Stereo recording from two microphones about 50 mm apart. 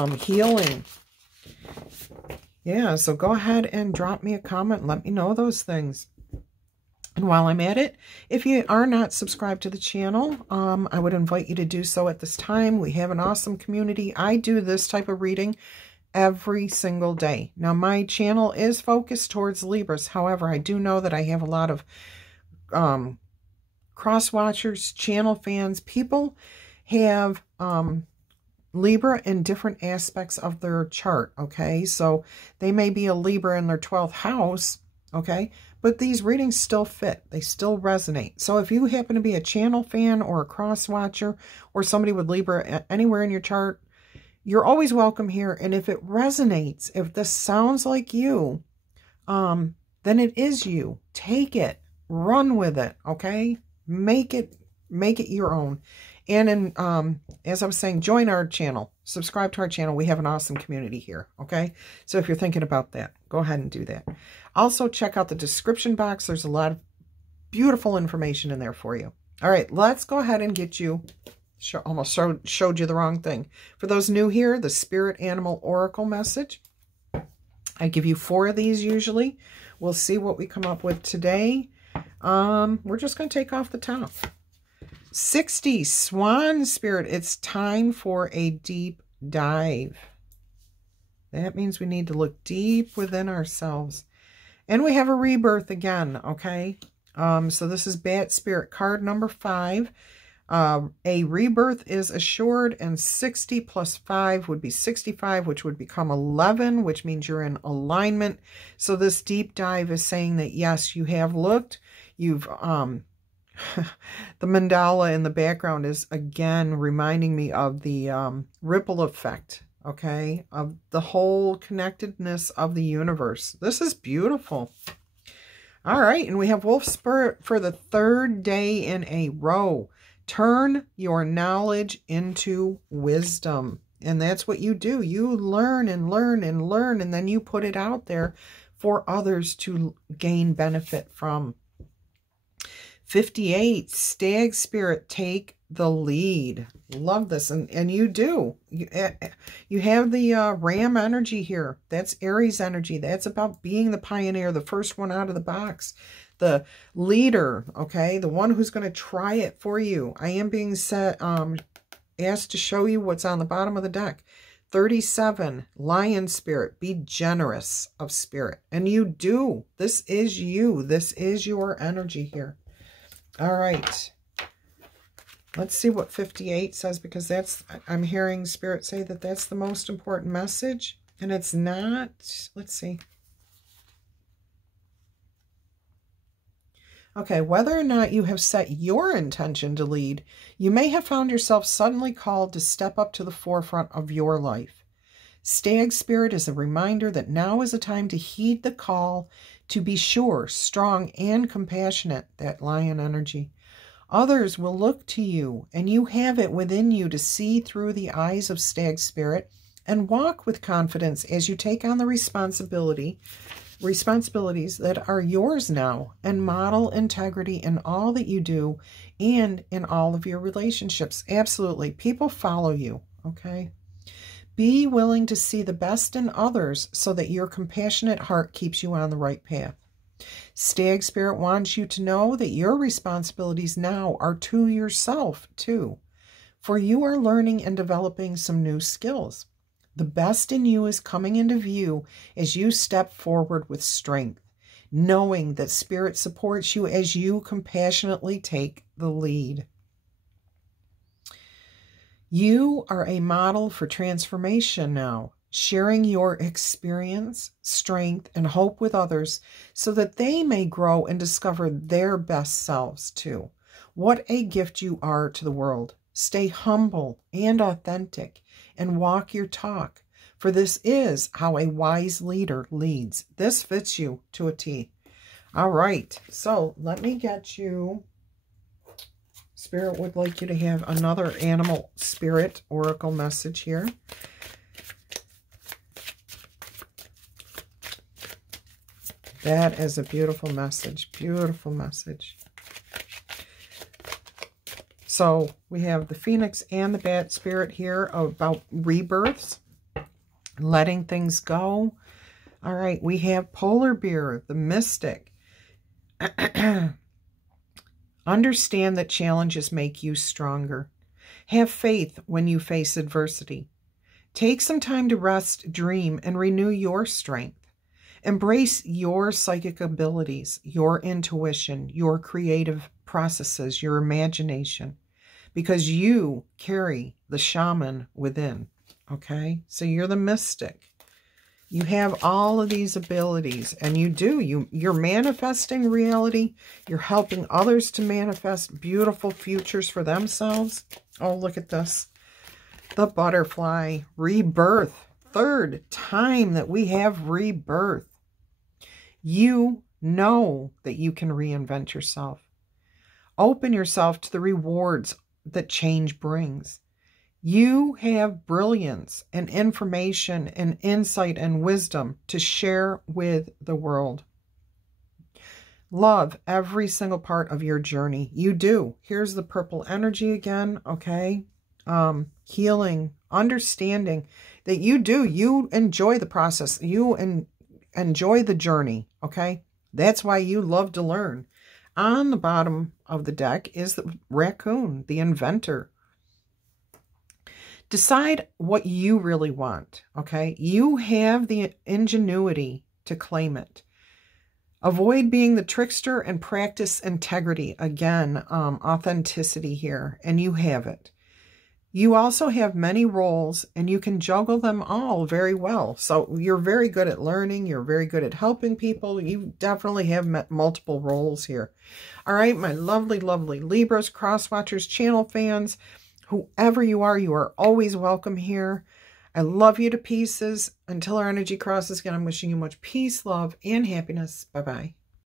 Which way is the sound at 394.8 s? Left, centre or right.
Right.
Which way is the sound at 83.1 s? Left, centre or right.
Right.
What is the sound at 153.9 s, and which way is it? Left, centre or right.
Speech, centre.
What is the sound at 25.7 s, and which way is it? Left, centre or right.
Speech, right.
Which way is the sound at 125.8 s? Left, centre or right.
Right.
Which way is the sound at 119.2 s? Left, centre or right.
Right.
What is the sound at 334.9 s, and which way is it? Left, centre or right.
Speech, right.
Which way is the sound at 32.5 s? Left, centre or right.
Right.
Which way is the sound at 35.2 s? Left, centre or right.
Right.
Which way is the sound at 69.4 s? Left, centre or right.
Right.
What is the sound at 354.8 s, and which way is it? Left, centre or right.
Speech, right.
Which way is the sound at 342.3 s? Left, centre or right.
Right.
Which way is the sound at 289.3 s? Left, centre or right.
Right.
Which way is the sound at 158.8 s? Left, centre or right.
Right.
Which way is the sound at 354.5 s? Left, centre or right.
Centre.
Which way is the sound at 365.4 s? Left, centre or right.
Right.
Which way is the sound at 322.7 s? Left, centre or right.
Right.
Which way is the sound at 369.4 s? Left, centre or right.
Right.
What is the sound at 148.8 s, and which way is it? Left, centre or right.
Speech, right.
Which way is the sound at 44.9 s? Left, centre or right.
Right.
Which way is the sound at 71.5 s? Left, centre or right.
Left.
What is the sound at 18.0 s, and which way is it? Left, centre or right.
Speech, right.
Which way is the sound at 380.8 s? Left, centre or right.
Right.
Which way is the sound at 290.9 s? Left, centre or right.
Right.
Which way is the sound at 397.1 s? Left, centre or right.
Centre.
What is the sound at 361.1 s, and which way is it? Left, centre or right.
Speech, right.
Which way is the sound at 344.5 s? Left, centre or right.
Right.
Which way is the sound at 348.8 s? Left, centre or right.
Right.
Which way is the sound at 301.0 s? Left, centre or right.
Right.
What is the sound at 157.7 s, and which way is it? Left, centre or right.
Speech, right.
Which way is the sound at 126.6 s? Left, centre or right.
Right.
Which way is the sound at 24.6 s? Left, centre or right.
Left.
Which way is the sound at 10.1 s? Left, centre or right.
Right.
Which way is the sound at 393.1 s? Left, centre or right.
Right.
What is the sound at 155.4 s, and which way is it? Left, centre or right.
Speech, right.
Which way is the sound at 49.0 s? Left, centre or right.
Right.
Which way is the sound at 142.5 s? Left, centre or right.
Centre.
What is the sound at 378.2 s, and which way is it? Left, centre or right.
Speech, right.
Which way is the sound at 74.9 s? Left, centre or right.
Right.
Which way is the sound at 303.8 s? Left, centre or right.
Right.